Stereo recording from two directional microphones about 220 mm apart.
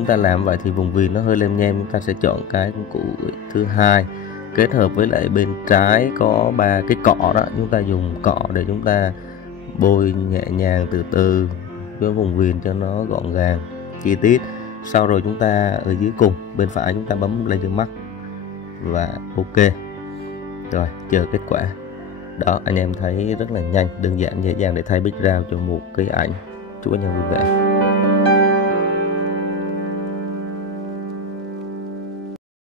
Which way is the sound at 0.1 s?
35° left (ahead or behind).